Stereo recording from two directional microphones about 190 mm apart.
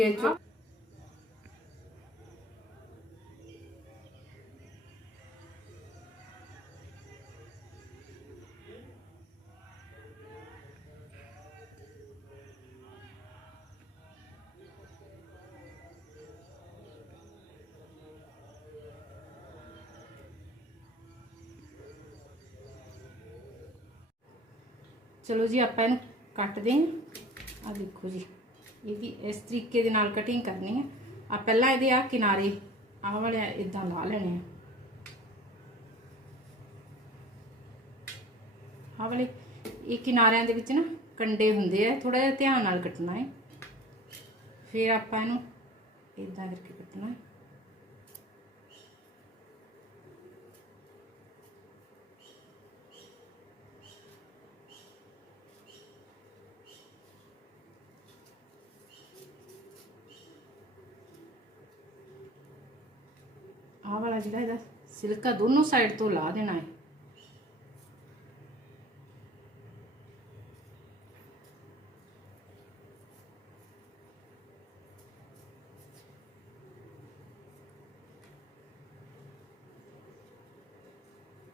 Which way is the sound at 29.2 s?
35° right (ahead or behind).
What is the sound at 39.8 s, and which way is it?
A woman's voice, 40° right (ahead or behind).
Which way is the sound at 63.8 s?
40° right (ahead or behind).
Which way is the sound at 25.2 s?
35° right (ahead or behind).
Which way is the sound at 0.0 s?
Centre (ahead or behind).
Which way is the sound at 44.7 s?
40° right (ahead or behind).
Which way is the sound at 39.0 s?
40° right (ahead or behind).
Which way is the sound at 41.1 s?
45° right (ahead or behind).